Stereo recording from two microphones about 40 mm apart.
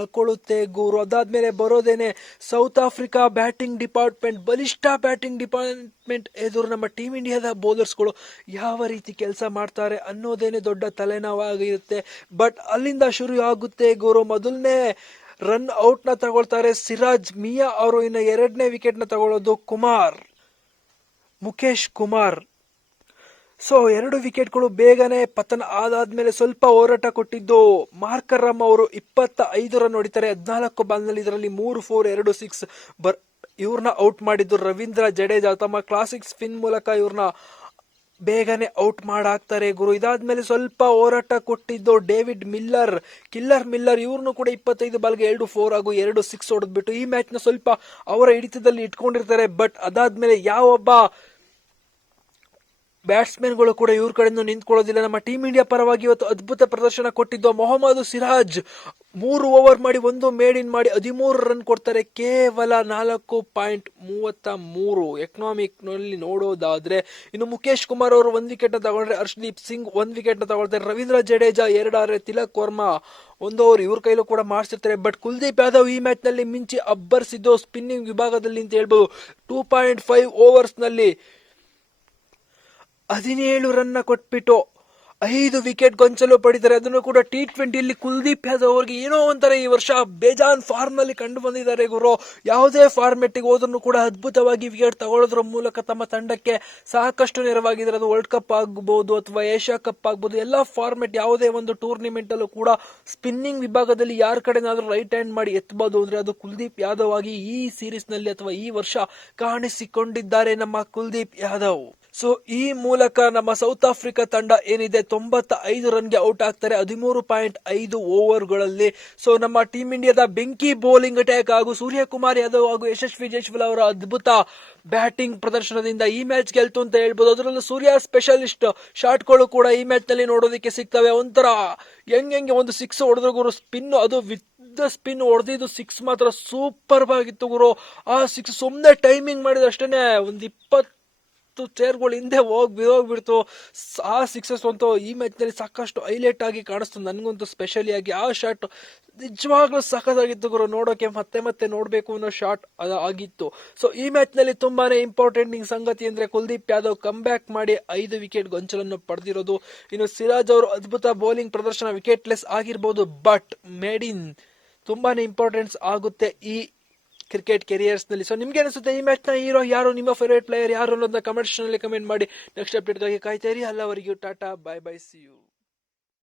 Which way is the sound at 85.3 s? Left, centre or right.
Centre.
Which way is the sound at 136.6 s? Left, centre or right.
Centre.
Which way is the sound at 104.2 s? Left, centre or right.
Right.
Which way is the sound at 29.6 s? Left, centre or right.
Centre.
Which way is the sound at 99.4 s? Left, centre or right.
Centre.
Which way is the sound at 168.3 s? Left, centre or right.
Right.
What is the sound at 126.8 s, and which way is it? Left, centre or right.
Speech, right.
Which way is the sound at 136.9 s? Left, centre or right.
Centre.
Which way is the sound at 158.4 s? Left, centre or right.
Centre.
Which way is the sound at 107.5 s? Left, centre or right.
Right.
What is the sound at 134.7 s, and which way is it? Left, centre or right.
Speech, right.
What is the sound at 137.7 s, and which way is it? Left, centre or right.
Speech, right.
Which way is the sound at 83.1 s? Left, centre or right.
Left.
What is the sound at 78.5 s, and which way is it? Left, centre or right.
Speech, left.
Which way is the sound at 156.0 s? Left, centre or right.
Right.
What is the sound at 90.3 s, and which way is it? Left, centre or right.
A man's voice, left.